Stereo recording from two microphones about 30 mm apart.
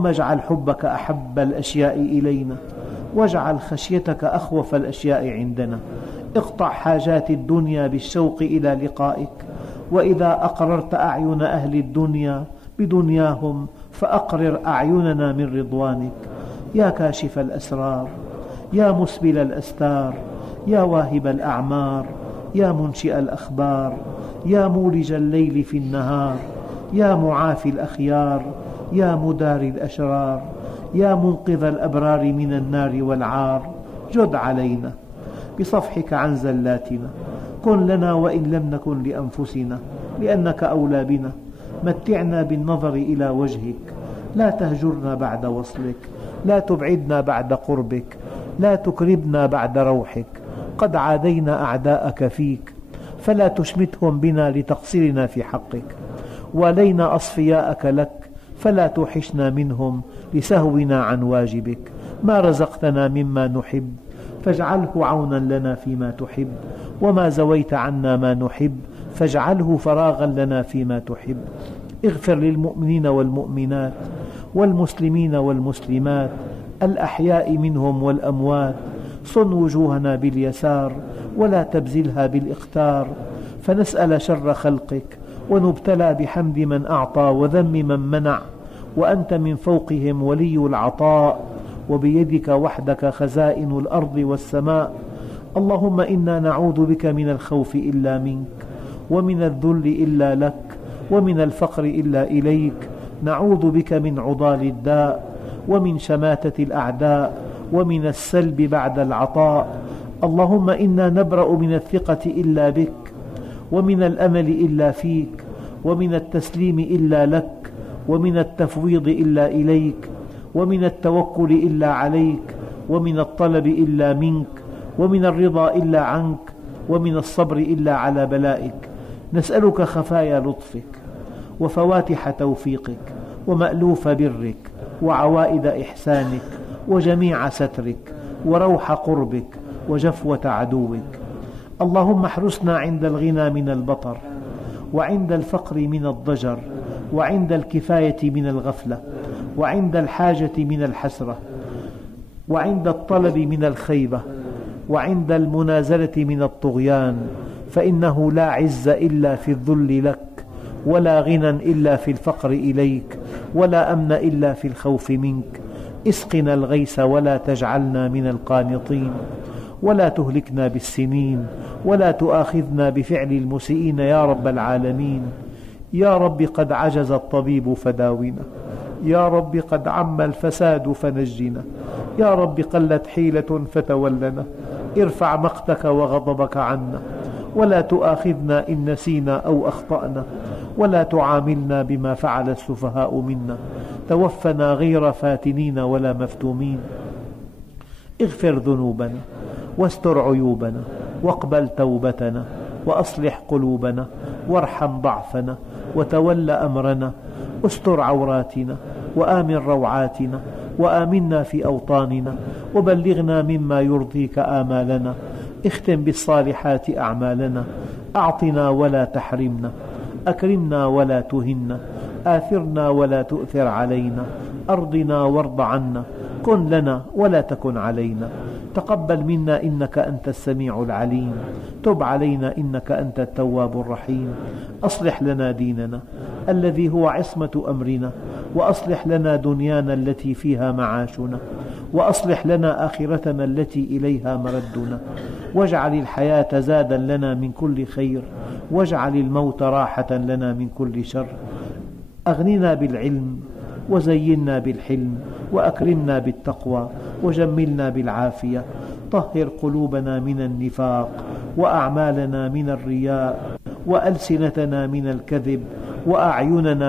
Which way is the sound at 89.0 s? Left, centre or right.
Centre.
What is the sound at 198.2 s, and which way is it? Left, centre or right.
Speech, centre.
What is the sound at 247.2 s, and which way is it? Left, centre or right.
A man's voice, centre.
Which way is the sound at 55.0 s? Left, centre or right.
Centre.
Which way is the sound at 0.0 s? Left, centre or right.
Centre.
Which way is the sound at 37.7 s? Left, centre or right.
Centre.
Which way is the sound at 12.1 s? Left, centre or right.
Centre.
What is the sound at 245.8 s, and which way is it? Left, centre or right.
A man's voice, centre.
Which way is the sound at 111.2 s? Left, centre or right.
Centre.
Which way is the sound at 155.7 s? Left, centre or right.
Centre.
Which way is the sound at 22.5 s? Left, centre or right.
Centre.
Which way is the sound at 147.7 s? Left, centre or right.
Centre.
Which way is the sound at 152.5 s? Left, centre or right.
Centre.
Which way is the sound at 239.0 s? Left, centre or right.
Centre.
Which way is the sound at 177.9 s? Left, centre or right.
Centre.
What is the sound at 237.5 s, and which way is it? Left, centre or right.
A man's voice, centre.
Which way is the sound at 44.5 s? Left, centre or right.
Centre.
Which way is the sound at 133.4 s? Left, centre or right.
Centre.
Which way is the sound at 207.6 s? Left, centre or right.
Centre.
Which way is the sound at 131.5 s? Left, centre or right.
Centre.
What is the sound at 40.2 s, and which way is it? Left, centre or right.
A man's voice, centre.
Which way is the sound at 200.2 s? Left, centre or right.
Centre.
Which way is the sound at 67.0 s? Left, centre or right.
Centre.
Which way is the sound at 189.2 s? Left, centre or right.
Centre.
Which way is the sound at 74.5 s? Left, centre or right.
Centre.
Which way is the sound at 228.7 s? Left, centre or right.
Centre.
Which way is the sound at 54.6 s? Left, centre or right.
Centre.